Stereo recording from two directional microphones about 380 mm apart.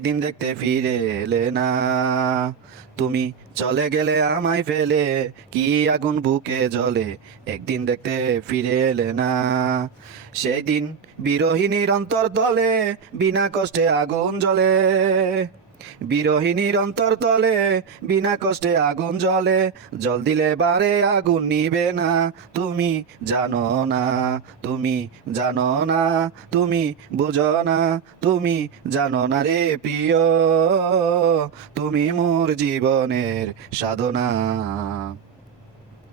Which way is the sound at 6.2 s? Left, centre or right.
Right.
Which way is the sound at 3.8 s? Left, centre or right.
Right.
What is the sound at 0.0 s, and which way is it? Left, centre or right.
Mantra, right.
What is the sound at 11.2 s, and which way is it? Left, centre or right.
Mantra, right.